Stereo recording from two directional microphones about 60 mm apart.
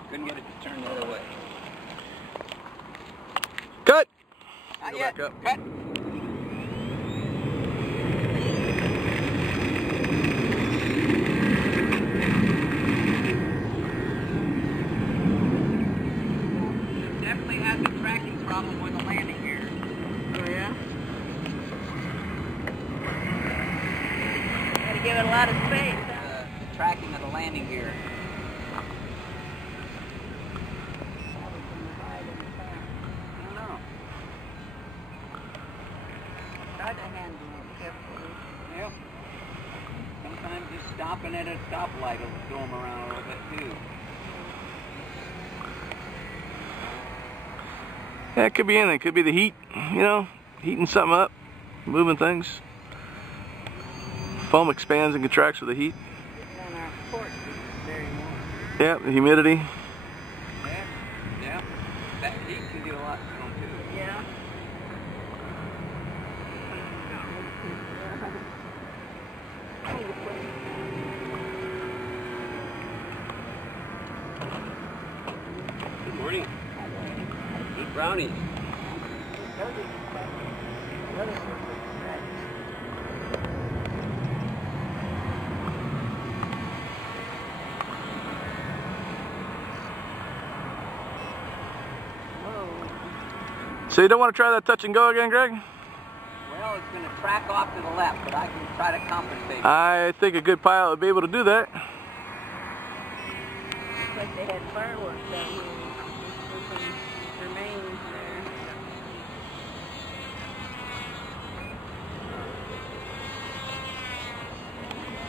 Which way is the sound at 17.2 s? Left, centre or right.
Right.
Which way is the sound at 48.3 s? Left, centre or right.
Right.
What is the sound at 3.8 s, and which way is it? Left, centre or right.
Speech, right.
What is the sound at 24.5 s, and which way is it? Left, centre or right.
Vehicle, left.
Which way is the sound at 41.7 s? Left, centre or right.
Right.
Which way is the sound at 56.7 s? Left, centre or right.
Centre.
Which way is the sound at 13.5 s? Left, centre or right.
Centre.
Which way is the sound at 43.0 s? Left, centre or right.
Right.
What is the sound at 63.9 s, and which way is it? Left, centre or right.
Vehicle, right.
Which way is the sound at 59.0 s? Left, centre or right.
Right.